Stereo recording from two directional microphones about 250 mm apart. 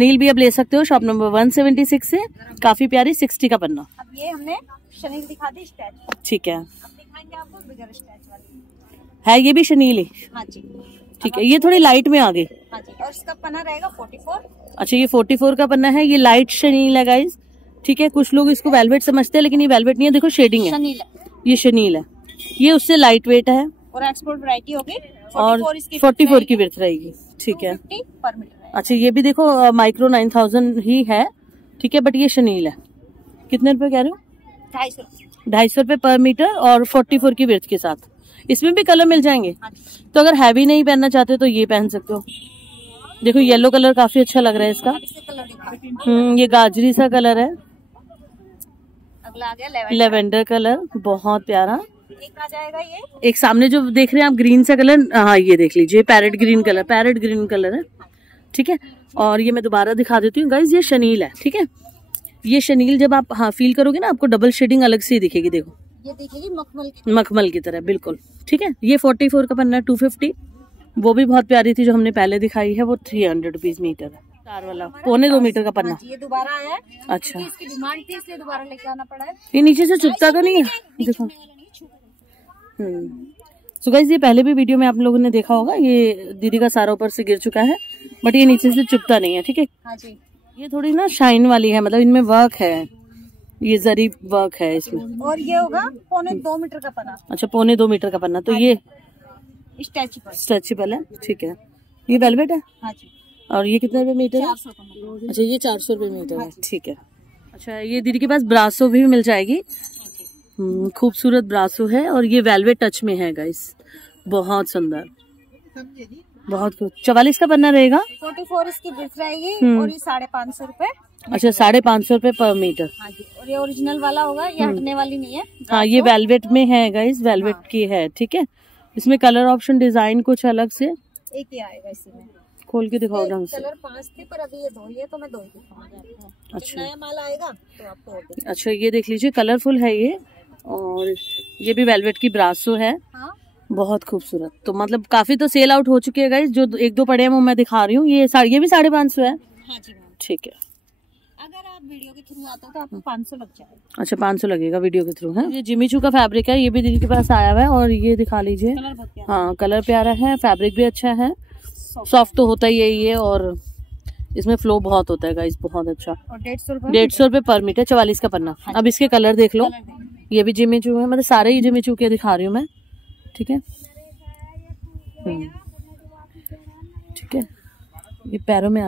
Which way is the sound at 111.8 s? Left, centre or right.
Centre.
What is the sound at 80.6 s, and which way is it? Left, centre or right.
Speech, right.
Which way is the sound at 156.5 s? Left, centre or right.
Centre.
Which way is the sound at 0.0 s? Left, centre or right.
Centre.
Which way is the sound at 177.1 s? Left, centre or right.
Centre.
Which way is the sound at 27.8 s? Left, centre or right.
Centre.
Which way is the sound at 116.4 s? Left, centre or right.
Centre.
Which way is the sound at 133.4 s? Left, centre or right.
Centre.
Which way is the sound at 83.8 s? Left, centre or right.
Centre.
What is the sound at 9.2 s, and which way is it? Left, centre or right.
Speech, centre.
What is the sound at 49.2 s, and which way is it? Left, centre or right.
A woman's voice, centre.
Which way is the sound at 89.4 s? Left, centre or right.
Centre.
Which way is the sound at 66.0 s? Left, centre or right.
Centre.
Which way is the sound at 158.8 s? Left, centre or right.
Right.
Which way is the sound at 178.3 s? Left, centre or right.
Centre.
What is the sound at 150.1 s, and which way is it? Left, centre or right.
Speech, centre.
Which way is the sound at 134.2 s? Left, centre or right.
Centre.